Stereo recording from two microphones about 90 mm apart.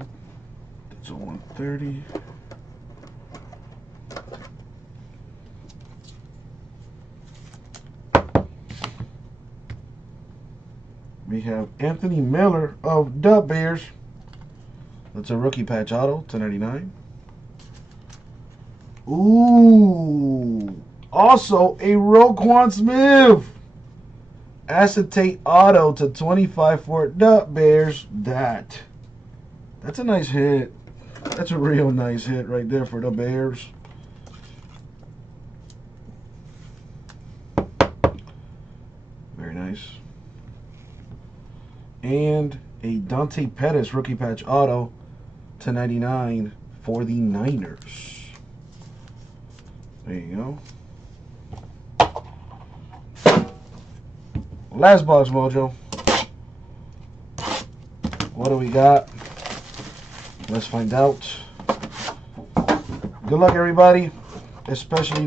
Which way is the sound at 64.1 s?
5° right (ahead or behind).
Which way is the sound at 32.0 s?
15° left (ahead or behind).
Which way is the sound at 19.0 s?
5° left (ahead or behind).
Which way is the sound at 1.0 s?
30° left (ahead or behind).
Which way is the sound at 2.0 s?
40° left (ahead or behind).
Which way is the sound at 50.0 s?
10° left (ahead or behind).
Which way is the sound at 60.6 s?
5° left (ahead or behind).